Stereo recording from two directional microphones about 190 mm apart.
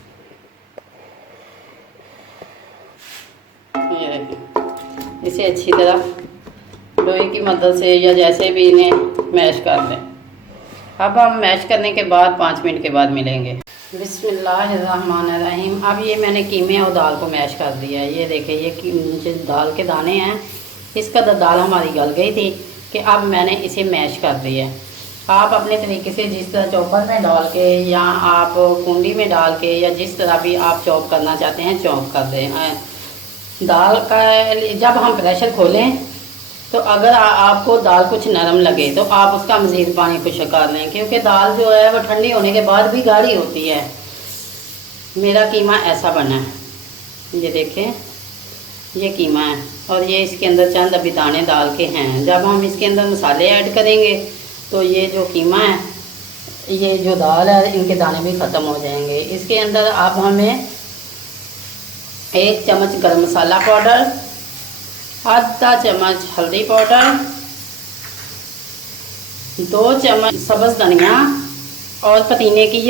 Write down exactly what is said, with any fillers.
ये इसे अच्छी तरह लोई की मदद से या जैसे भी इन्हें मैश कर लें। अब हम मैश करने के बाद पाँच मिनट के बाद मिलेंगे। बिस्मिल्लाहिर्रहमानिर्रहीम। अब ये मैंने कीमे और दाल को मैश कर दिया है। ये देखें, ये दाल के दाने हैं, इसका दाल हमारी गल गई थी कि अब मैंने इसे मैश कर दिया है। आप अपने तरीके से जिस तरह चॉपर में डाल के या आप कुंडी में डाल के या जिस तरह भी आप चॉप करना चाहते हैं चॉप कर दें। दाल का जब हम प्रेशर खोलें तो अगर आ, आपको दाल कुछ नरम लगे तो आप उसका मज़ीद पानी खुश्क कर लें, क्योंकि दाल जो है वो ठंडी होने के बाद भी गाढ़ी होती है। मेरा कीमा ऐसा बना है, ये देखें, ये कीमा है और ये इसके अंदर चंद अभी दाने डाल के हैं। जब हम इसके अंदर मसाले ऐड करेंगे तो ये जो कीमा है, ये जो दाल है, इनके दाने भी ख़त्म हो जाएंगे। इसके अंदर अब हमें एक चम्मच गरम मसाला पाउडर, आधा चम्मच हल्दी पाउडर, दो चम्मच सब्ज़ धनिया और पुदीने की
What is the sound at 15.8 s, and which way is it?
A woman's voice, 35° right (ahead or behind).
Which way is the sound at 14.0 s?
20° right (ahead or behind).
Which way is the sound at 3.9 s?
30° right (ahead or behind).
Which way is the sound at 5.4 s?
40° right (ahead or behind).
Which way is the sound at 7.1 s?
20° right (ahead or behind).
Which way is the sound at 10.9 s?
Centre (ahead or behind).